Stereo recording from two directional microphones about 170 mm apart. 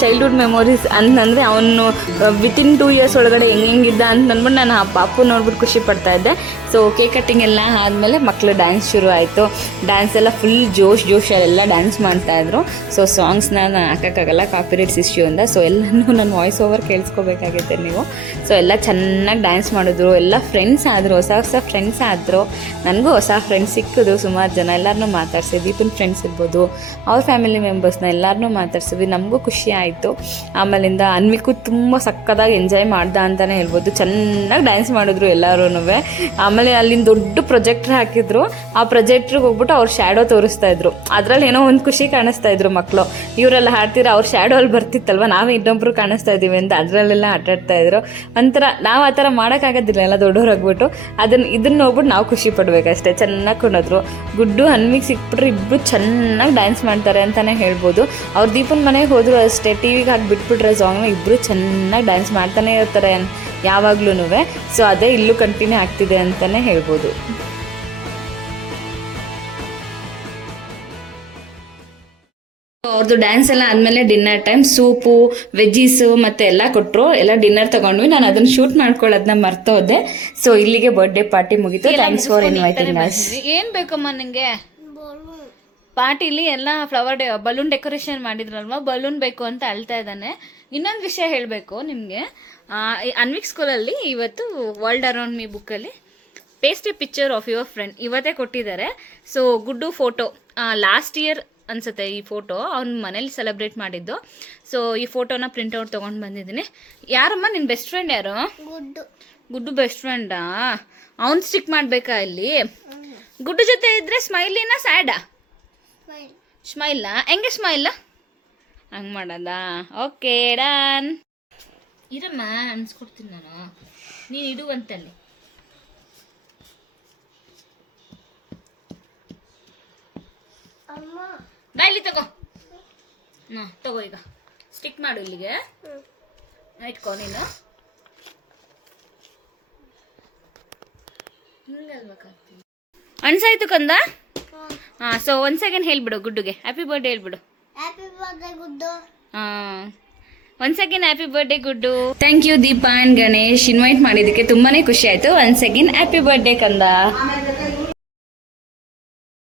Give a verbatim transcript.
Childhood memories ಅಂತಂದರೆ ಅವನು within two years ಒಳಗಡೆ ಹೆಂಗೆ ಹೆಂಗಿದ್ದ ಅಂತ ಅಂದ್ಬಿಟ್ಟು ನಾನು ಆ ಪಾಪು ನೋಡ್ಬಿಟ್ಟು ಖುಷಿ ಪಡ್ತಾ ಇದ್ದೆ. ಸೊ ಕೇಕ್ ಕಟ್ಟಿಂಗ್ ಎಲ್ಲ ಆದಮೇಲೆ ಮಕ್ಕಳು ಡ್ಯಾನ್ಸ್ ಶುರು ಆಯಿತು. ಡ್ಯಾನ್ಸ್ ಎಲ್ಲ ಫುಲ್ ಜೋಶ್ ಜೋಶಲ್ಲೆಲ್ಲ ಡ್ಯಾನ್ಸ್ ಮಾಡ್ತಾಯಿದ್ರು. ಸೊ ಸಾಂಗ್ಸ್ನ ನಾನು ಹಾಕೋಕ್ಕಾಗಲ್ಲ, ಕಾಪಿರೈಟ್ಸ್ ಇಶ್ಯೂ ಅಂತ. ಸೊ ಎಲ್ಲನೂ ನಾನು ವಾಯ್ಸ್ ಓವರ್ ಕೇಳಿಸ್ಕೋಬೇಕಾಗುತ್ತೆ ನೀವು. ಸೊ ಎಲ್ಲ ಚೆನ್ನಾಗಿ ಡ್ಯಾನ್ಸ್ ಮಾಡಿದ್ರು. ಎಲ್ಲ ಫ್ರೆಂಡ್ಸ್ ಆದರು, ಹೊಸ ಹೊಸ ಫ್ರೆಂಡ್ಸ್ ಆದರು. ನನಗೂ ಹೊಸ ಫ್ರೆಂಡ್ಸ್ ಸಿಕ್ಕಿದ್ರು ಸುಮಾರು ಜನ. ಎಲ್ಲರನ್ನೂ ಮಾತಾಡ್ಸಿದ್ವಿ. ದೀಪನ್ ಫ್ರೆಂಡ್ಸ್ ಇರ್ಬೋದು, ಅವ್ರ ಫ್ಯಾಮಿಲಿ ಮೆಂಬರ್ಸ್ನ ಎಲ್ಲರನ್ನೂ ಮಾತಾಡ್ಸಿದ್ವಿ. ನಮಗೂ ಖುಷಿ ಆಯಿತು. ಆಮೇಲಿಂದ ಅನ್ವಿಕು ತುಂಬ ಸಕ್ಕತ್ತಾಗಿ ಎಂಜಾಯ್ ಮಾಡ್ದ ಅಂತಲೇ ಹೇಳ್ಬೋದು. ಚೆನ್ನಾಗಿ ಡ್ಯಾನ್ಸ್ ಮಾಡಿದ್ರು ಎಲ್ಲರೂ. ಆಮೇಲೆ ಅಲ್ಲಿಂದ ದೊಡ್ಡ ಪ್ರೊಜೆಕ್ಟ್ರ್ ಹಾಕಿದ್ರು. ಆ ಪ್ರೊಜೆಕ್ಟ್ರಿಗೆ ಹೋಗ್ಬಿಟ್ಟು ಅವ್ರ ಶ್ಯಾಡೋ ತೋರಿಸ್ತಾಯಿದ್ರು. ಅದರಲ್ಲಿ ಏನೋ ಒಂದು ಖುಷಿ ಕಾಣಿಸ್ತಾ ಇದ್ರು ಮಕ್ಕಳು. ಇವರೆಲ್ಲ ಹಾಡ್ತಿರೋ ಅವ್ರ ಶ್ಯಾಡೋ ಅಲ್ಲಿ ಬರ್ತಿತ್ತಲ್ವ, ನಾವೇ ಇನ್ನೊಬ್ರು ಕಾಣಿಸ್ತಾ ಇದ್ದೀವಿ ಅಂತ ಅದರಲ್ಲೆಲ್ಲ ಆಟಾಡ್ತಾಯಿದ್ರು. ಒಂಥರ ನಾವು ಆ ಥರ ಮಾಡೋಕ್ಕಾಗೋದಿಲ್ಲ ಎಲ್ಲ ದೊಡ್ಡವ್ರಾಗ್ಬಿಟ್ಟು. ಅದನ್ನು ಇದನ್ನು ನೋಡ್ಬಿಟ್ಟು ನಾವು ಖುಷಿ ಪಡಬೇಕಷ್ಟೇ. ಚೆನ್ನಾಗಿ ಕುಣಿದ್ರು. ಗುಡ್ಡು ಹನ್ಮಿಗೆ ಸಿಕ್ಬಿಟ್ರೆ ಇಬ್ಬರು ಚೆನ್ನಾಗಿ ಡ್ಯಾನ್ಸ್ ಮಾಡ್ತಾರೆ ಅಂತಲೇ ಹೇಳ್ಬೋದು. ಅವ್ರ ದೀಪನ ಮನೆಗೆ ಹೋದ್ರು ಅಷ್ಟೇ, ಟಿ ವಿಗೆ ಹಾಕಿ ಬಿಟ್ಬಿಟ್ರೆ ಸಾಂಗ್ನ ಇಬ್ಬರು ಚೆನ್ನಾಗಿ ಡ್ಯಾನ್ಸ್ ಮಾಡ್ತಾನೆ ಇರ್ತಾರೆ ಯಾವಾಗ್ಲೂ. ಸೊ ಅದೇ ಇಲ್ಲೂ ಕಂಟಿನ್ಯೂ ಆಗ್ತಿದೆ ಅಂತಲೇ ಹೇಳ್ಬೋದು. ಅವ್ರದ್ದು ಡ್ಯಾನ್ಸ್ ಎಲ್ಲ ಆದಮೇಲೆ ಡಿನ್ನರ್ ಟೈಮ್ ಸೂಪು ವೆಜ್ಜೀಸು ಮತ್ತು ಎಲ್ಲ ಕೊಟ್ಟರು. ಎಲ್ಲ ಡಿನ್ನರ್ ತೊಗೊಂಡ್ವಿ. ನಾನು ಅದನ್ನು ಶೂಟ್ ಮಾಡ್ಕೊಳ್ಳೋದನ್ನ ಮರ್ತೋದೆ. ಸೊ ಇಲ್ಲಿಗೆ ಬರ್ಡೇ ಪಾರ್ಟಿ ಮುಗೀತು. Thanks for inviting us. ಏನು ಬೇಕಮ್ಮ ನಿಮಗೆ? ಪಾರ್ಟಿಲಿ ಎಲ್ಲ flower day balloon decoration ಮಾಡಿದ್ರಲ್ವ, balloon ಬೇಕು ಅಂತ ಅಳ್ತಾ ಇದ್ದಾನೆ. ಇನ್ನೊಂದು ವಿಷಯ ಹೇಳಬೇಕು ನಿಮಗೆ. ಅನ್ವಿಕ್ ಸ್ಕೂಲಲ್ಲಿ ಇವತ್ತು ವರ್ಲ್ಡ್ ಅರೌಂಡ್ ಮೀ ಬುಕ್ಕಲ್ಲಿ paste A picture of your friend ಇವತ್ತೇ ಕೊಟ್ಟಿದ್ದಾರೆ. ಸೊ ಗುಡ್ಡು ಫೋಟೋ ಲಾಸ್ಟ್ ಇಯರ್ ಅನ್ಸುತ್ತೆ ಈ ಫೋಟೋ ಅವ್ನ ಮನೇಲಿ ಸೆಲೆಬ್ರೇಟ್ ಮಾಡಿದ್ದು. ಸೊ ಈ ಫೋಟೋನ ಪ್ರಿಂಟ್ಔಟ್ ತೊಗೊಂಡು ಬಂದಿದ್ದೀನಿ. ಯಾರಮ್ಮ ನಿನ್ನ ಬೆಸ್ಟ್ ಫ್ರೆಂಡ್ ಯಾರು? ಗುಡ್ಡು. ಗುಡ್ಡು ಬೆಸ್ಟ್ ಫ್ರೆಂಡಾ? ಅವ್ನು ಸ್ಟಿಕ್ ಮಾಡಬೇಕಾ ಇಲ್ಲಿ? ಗುಡ್ಡು ಜೊತೆ ಇದ್ರೆ ಸ್ಮೈಲಿನ ಸ್ಯಾಡಾ? ಸ್ಮೈಲ. ಹೆಂಗೆ ಸ್ಮೈಲ? ಹಂಗೆ ಮಾಡೋದಾ? Okay done. ಇರಮ್ಮ ಅನ್ಸ್ಕೊಡ್ತೀನಿ ನಾನು. ನೀನು ಇಡುವಂತಲ್ಲಿ. ಬಾಯ್ಲಿ ತಗೋ. ಹಾಂ ತಗೋ. ಈಗ ಸ್ಟಿಕ್ ಮಾಡು ಇಲ್ಲಿಗೆ. ಇಟ್ಕೊ ನೀನು. ಹಿಂಗಲ್ಬೇಕಾಗ್ತಿ. ಅನ್ಸಾಯ್ತು ಕಂದ? ಹಾಂ. ಸೊ ಒನ್ ಸೆಕೆಂಡ್ ಹೇಳ್ಬಿಡು ಗುಡ್ಡುಗೆ ಹ್ಯಾಪಿ ಬರ್ಡೇ ಹೇಳ್ಬಿಡು. ಹ್ಯಾಪಿ ಬರ್ಡೇ ಗುಡ್ಡು. ಹಾಂ one second happy birthday good. Thank you Deepa and Ganesh invite ಮಾಡಿದ್ದಕ್ಕೆ ತುಂಬಾ ಖುಷಿ ಆಯಿತು. ಒನ್ ಸೆಕೆಂಡ್ ಹ್ಯಾಪಿ ಬರ್ಡೇ ಕಂದ.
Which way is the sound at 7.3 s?
50° right (ahead or behind).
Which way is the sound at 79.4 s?
40° right (ahead or behind).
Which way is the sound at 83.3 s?
15° left (ahead or behind).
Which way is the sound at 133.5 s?
80° left.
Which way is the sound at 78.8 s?
55° right (ahead or behind).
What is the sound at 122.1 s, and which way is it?
Speech, 65° left (ahead or behind).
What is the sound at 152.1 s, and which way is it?
A woman's voice, 65° right (ahead or behind).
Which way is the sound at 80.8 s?
15° right (ahead or behind).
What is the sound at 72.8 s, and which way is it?
A woman's voice, 50° right (ahead or behind).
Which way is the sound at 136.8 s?
50° left (ahead or behind).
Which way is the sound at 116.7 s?
10° right (ahead or behind).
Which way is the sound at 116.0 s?
65° right (ahead or behind).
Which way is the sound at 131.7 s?
75° left (ahead or behind).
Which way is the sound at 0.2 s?
5° right (ahead or behind).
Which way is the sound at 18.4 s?
10° right (ahead or behind).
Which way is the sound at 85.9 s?
15° left (ahead or behind).